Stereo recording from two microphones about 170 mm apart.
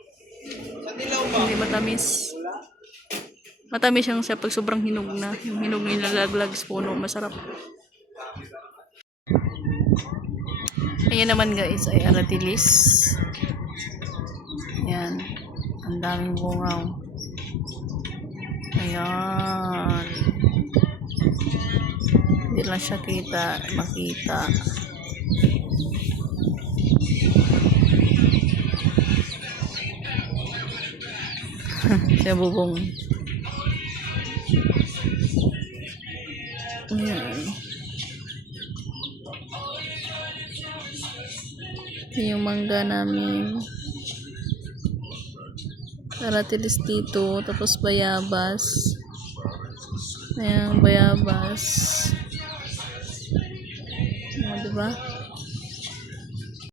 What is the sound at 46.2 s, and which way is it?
Speech, 20° right (ahead or behind).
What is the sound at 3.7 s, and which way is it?
Speech, centre (ahead or behind).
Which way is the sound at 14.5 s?
5° right (ahead or behind).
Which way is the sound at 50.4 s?
20° right (ahead or behind).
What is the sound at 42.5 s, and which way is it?
Speech, 20° right (ahead or behind).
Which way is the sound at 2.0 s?
Centre (ahead or behind).